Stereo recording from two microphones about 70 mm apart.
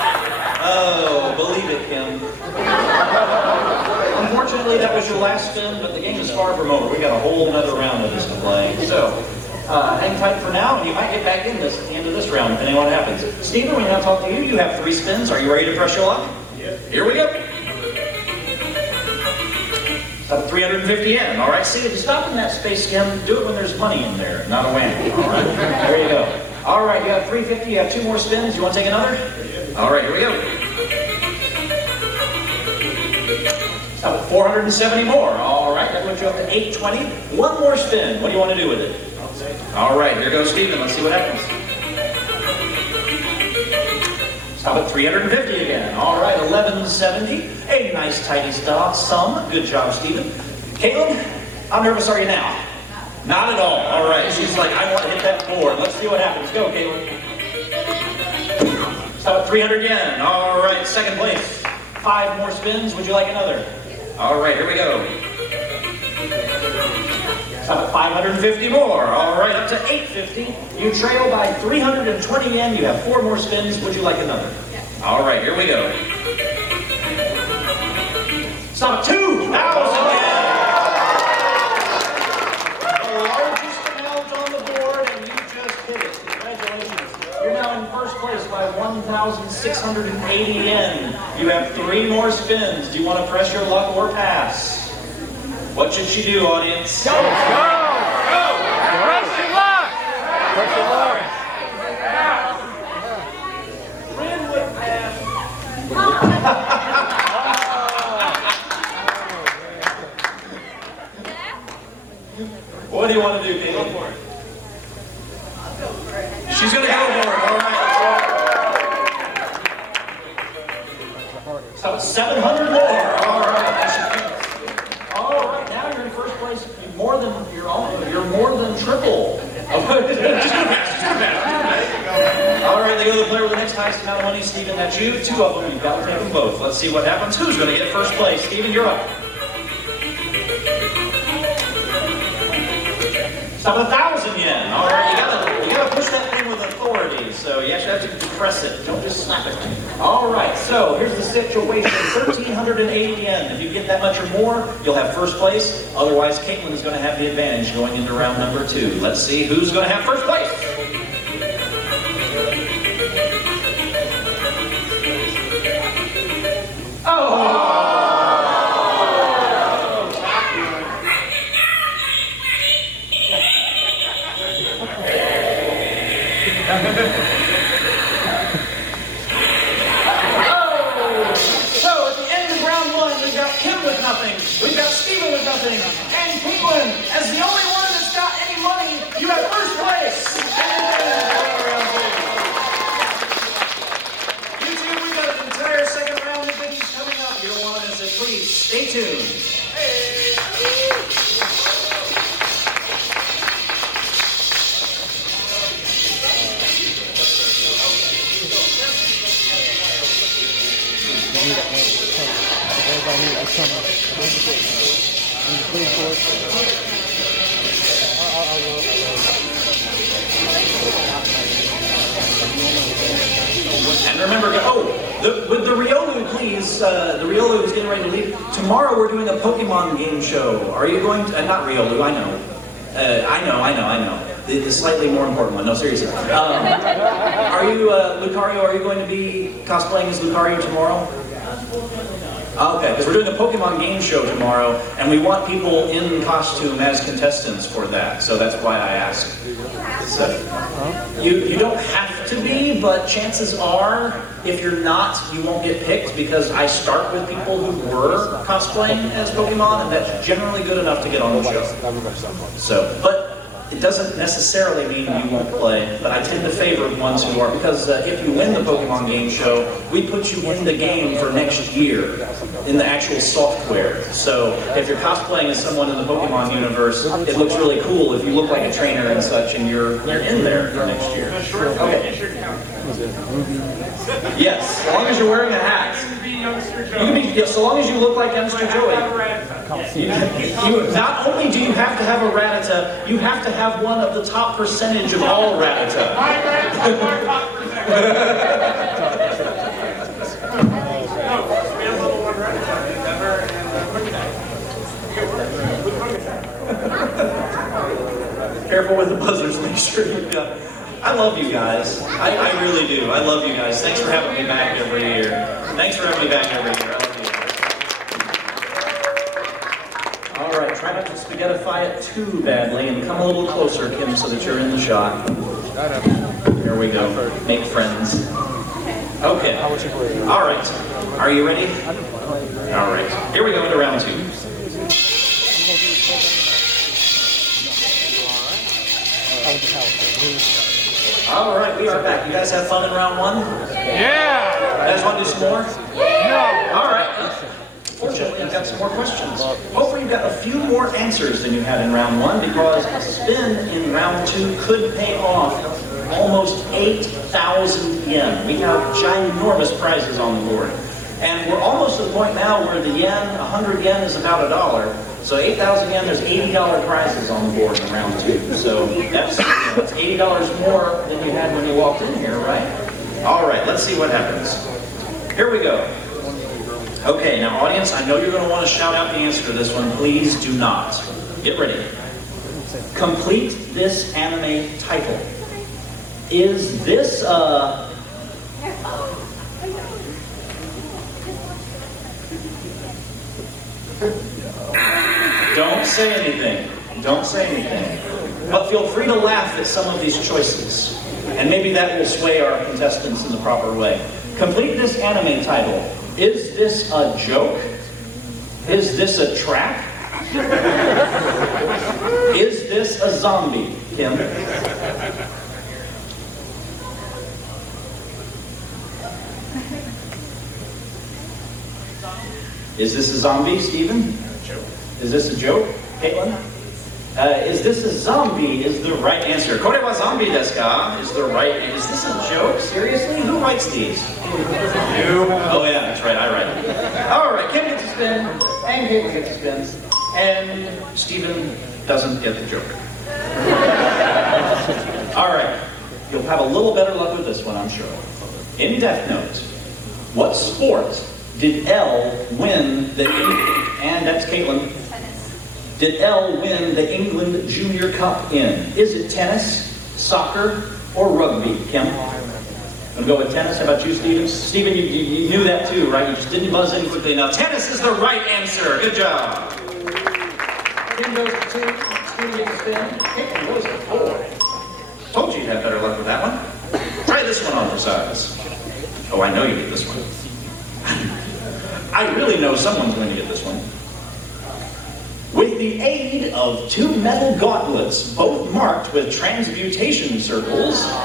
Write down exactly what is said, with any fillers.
Oh, believe it, Kim. Unfortunately, that was your last spin, but the game is far from over. We got a whole other round of this to play. So, uh, hang tight for now, and you might get back in this at the end of this round, depending on what happens. Steven, we now talk to you. You have three spins. Are you ready to press your luck? Yeah. Here we go. Up three hundred fifty yen. All right, see, if you stop in that space, Kim, do it when there's money in there, not a whammy. All right, there you go. All right, you have three fifty. You have two more spins. You want to take another? All right, here we go. Up four hundred seventy more. All right, that puts you up to eight twenty. One more spin. What do you want to do with it? All right, here goes Steven. Let's see what happens. Stop at three hundred fifty again. All right, eleven seventy. A nice tidy stop. Some. Good job, Steven. Caitlin, how nervous are you now? Not at all. All right, she's like, I want to hit that board. Let's see what happens. Go, Caitlin. Stop at three hundred yen. All right, second place. Five more spins. Would you like another? All right, here we go. Stop at five hundred fifty more. All right, up to eight fifty. You trail by three hundred twenty yen. You have four more spins. Would you like another? All right, here we go. Stop at two thousand yen. The largest amount on the board, and you just hit it. Congratulations. You're now in first place by one thousand six hundred eighty yen. You have three more spins. Do you want to press your luck or pass? What should she do, audience? Go! Go! Go! Press your luck! Press your luck! Ren would pass. What do you want to do, Caitlin? Go for it. She's going to go for it. All right. So it's seven hundred more. All right. All right. Now you're in first place. You're more than you're all. You're more than triple. Just go fast. Just go fast. All right. They go to the player with the next highest amount of money. Steven, that's you. Two of them. You've got to take them both. Let's see what happens. Who's going to get first place? Steven, you're up. Stop at a thousand yen. All right, you gotta you gotta push that thing with authority. So you actually have to press it. Don't just slap it. All right. So here's the situation: thirteen hundred eighty yen. If you get that much or more, you'll have first place. Otherwise, Caitlin is going to have the advantage going into round number two. Let's see who's going to have first place. Oh. We've got Steven with nothing, and Caitlin, as the only one that's got any money, you have first place. You two, we've got an entire second round of goodies coming up. You don't want to miss it. Please stay tuned. And remember, oh, the, with the Riolu, please, uh, the Riolu is getting ready to leave. Tomorrow we're doing a Pokemon game show. Are you going to, uh, not Riolu, I know. Uh, I know, I know, I know. The, the slightly more important one, no, seriously. Um, are you, uh, Lucario, are you going to be cosplaying as Lucario tomorrow? Okay, because we're doing a Pokemon game show tomorrow, and we want people in costume as contestants for that, so that's why I asked. So, you, you don't have to be, but chances are, if you're not, you won't get picked, because I start with people who were cosplaying as Pokemon, and that's generally good enough to get on the show. So, but it doesn't necessarily mean you won't play, but I tend to favor ones who are, because uh, if you win the Pokemon Game Show, we put you in the game for next year, in the actual software. So if you're cosplaying as someone in the Pokemon universe, it looks really cool if you look like a trainer and such, and you're, you're in there for next year. Okay. Yes, as long as you're wearing a hat. You can be, yeah, so long as you look like Youngster Joey. You, you, not only do you have to have a Rattata, you have to have one of the top percentage of all Rattata. My Rattata, my top percentage. No, we have level one Rattata in Denver and careful with the buzzers, make sure you've got. I love you guys. I, I really do. I love you guys. Thanks for having me back every year. Thanks for having me back every year. I love you guys. All right, try not to spaghettify it too badly, and come a little closer, Kim, so that you're in the shot. There we go. Make friends. Okay. All right. Are you ready? All right. Here we go into round two. All right, we are back. You guys have fun in round one? Yeah! You guys want to do some more? Yeah! All right. Fortunately, I've got some more questions. Hopefully you've got a few more answers than you had in round one, because a spin in round two could pay off almost eight thousand yen. We have ginormous prizes on the board. And we're almost to the point now where the yen, one hundred yen is about a dollar. So eight thousand yen, there's eighty dollar prizes on the board in round two. So that's, you know, that's eighty dollars more than you had when you walked in here, right? All right, let's see what happens. Here we go. Okay, now audience, I know you're going to want to shout out the answer to this one. Please do not. Get ready. Complete this anime title. Is this, uh... Don't say anything. Don't say anything. But feel free to laugh at some of these choices. And maybe that will sway our contestants in the proper way. Complete this anime title. Is this a joke? Is this a trap? Is this a zombie, Kim? Is this a zombie, Stephen? Is this a joke, Caitlin? Uh, is this a zombie? Is the right answer. Kore wa zombie desu ka? Is the right. Is this a joke? Seriously? Who writes these? You. Oh yeah, that's right. I write them. All right, Kim gets a spin, and Caitlin gets a spin, and Stephen doesn't get the joke. All right, you'll have a little better luck with this one, I'm sure. In Death Note, what sport did L win the? And that's Caitlin. Did L win the England Junior Cup in? Is it tennis, soccer, or rugby? Kim? I'm going to go with tennis. How about you, Stephen? Stephen, you, you, you knew that too, right? You just didn't buzz in quickly enough. Tennis is the right answer. Good job. Kim goes to two. Stephen gets a spin. Caitlin goes to four. Told you you'd have better luck with that one. Try this one on for size. Oh, I know you get this one. I really know someone's going to get this one. With the aid of two metal gauntlets, both marked with transmutation circles,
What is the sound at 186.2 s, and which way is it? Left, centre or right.
Music, left.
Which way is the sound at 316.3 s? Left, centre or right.
Left.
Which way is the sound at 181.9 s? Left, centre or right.
Left.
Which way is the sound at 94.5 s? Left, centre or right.
Left.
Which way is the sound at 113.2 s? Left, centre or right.
Left.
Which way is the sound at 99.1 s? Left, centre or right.
Centre.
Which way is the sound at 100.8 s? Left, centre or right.
Centre.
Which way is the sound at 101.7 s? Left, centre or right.
Right.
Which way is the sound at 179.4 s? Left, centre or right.
Left.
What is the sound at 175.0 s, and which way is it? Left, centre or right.
Sheep, left.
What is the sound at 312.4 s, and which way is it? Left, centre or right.
A man's voice, left.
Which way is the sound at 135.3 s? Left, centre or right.
Right.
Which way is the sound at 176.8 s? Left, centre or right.
Left.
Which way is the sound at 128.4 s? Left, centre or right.
Left.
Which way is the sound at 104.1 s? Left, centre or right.
Left.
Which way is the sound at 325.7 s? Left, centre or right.
Right.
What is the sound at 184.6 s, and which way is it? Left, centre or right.
Music, left.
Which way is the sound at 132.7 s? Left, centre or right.
Left.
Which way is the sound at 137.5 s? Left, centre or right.
Left.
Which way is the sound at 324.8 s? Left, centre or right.
Left.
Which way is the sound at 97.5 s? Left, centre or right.
Centre.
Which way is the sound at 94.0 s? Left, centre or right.
Left.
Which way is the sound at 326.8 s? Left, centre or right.
Right.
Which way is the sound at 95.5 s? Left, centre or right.
Left.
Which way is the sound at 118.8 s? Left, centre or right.
Right.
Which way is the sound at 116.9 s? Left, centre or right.
Centre.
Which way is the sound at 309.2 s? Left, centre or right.
Left.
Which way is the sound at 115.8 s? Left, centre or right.
Left.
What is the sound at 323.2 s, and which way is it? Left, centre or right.
Speech, right.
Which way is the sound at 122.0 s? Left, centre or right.
Left.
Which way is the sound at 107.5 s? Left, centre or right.
Centre.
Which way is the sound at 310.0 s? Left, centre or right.
Centre.